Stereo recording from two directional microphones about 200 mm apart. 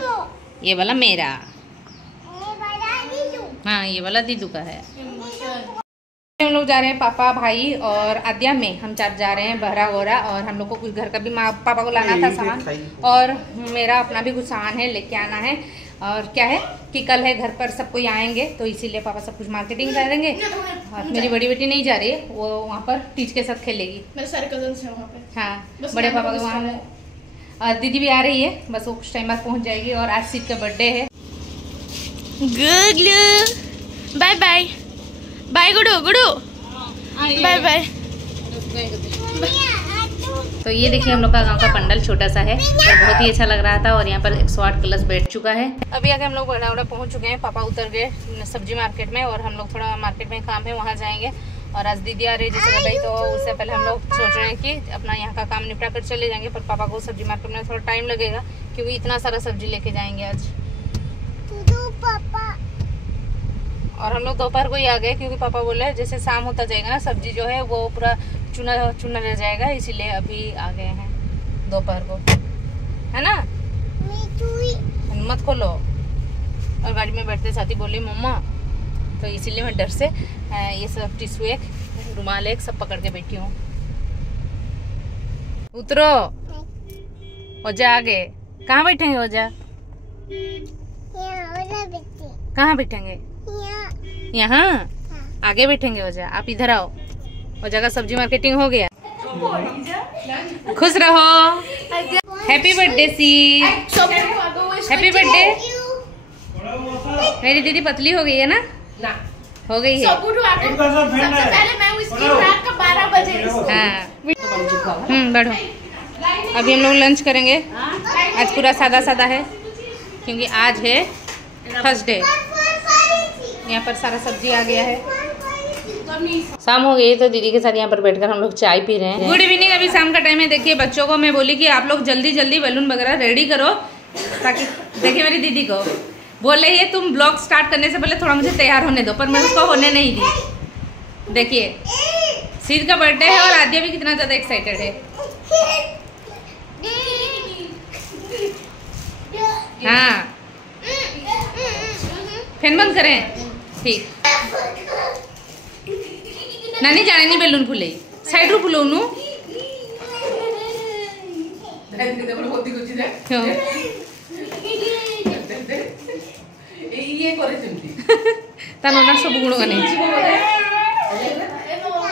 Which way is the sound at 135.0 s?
10° left (ahead or behind).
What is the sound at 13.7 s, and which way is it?
A woman's voice, 5° right (ahead or behind).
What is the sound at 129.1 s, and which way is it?
A woman's voice, 5° left (ahead or behind).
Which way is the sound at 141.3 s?
5° left (ahead or behind).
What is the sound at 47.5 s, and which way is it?
A woman's voice, centre (ahead or behind).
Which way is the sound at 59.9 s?
5° right (ahead or behind).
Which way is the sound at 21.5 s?
Centre (ahead or behind).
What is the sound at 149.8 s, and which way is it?
A woman's voice, centre (ahead or behind).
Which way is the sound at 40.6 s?
5° left (ahead or behind).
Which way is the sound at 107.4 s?
5° right (ahead or behind).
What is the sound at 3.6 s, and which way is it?
A woman's voice, centre (ahead or behind).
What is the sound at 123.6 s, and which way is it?
A woman's voice, 5° left (ahead or behind).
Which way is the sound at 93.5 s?
10° right (ahead or behind).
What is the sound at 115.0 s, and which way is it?
A woman's voice, 5° right (ahead or behind).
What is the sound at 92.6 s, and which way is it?
Speech, 10° right (ahead or behind).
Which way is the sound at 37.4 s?
5° right (ahead or behind).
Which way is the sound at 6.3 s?
Centre (ahead or behind).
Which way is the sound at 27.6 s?
Centre (ahead or behind).